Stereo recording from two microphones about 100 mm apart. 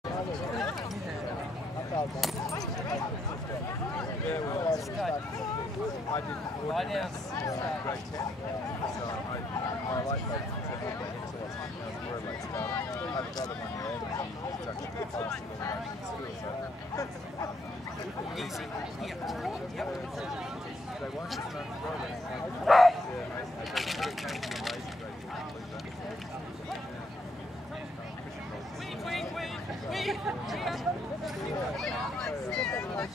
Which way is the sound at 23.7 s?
Centre (ahead or behind).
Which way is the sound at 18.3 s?
Centre (ahead or behind).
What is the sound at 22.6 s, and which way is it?
Bow-wow, centre (ahead or behind).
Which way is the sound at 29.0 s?
Centre (ahead or behind).